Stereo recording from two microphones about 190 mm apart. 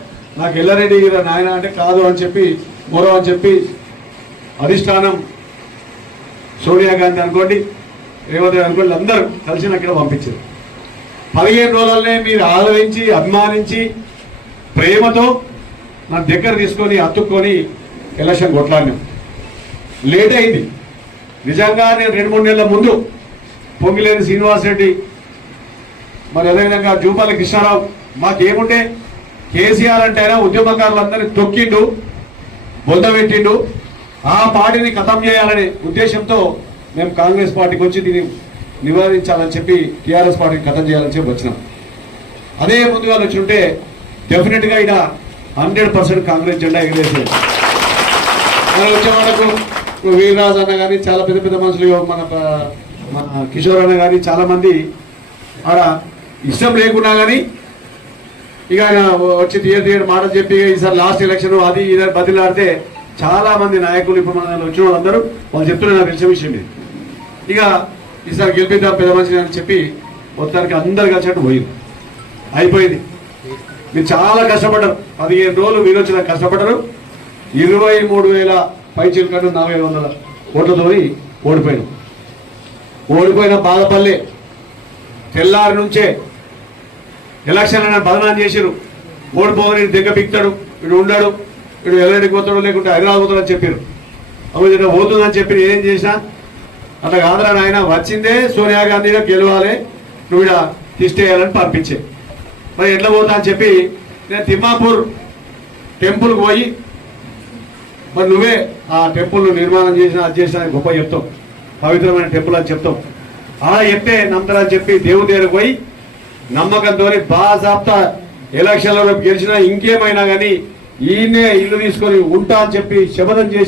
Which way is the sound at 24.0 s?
45° right (ahead or behind).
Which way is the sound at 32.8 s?
50° right (ahead or behind).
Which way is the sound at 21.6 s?
45° right (ahead or behind).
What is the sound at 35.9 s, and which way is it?
A man's voice, 60° right (ahead or behind).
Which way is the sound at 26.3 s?
50° right (ahead or behind).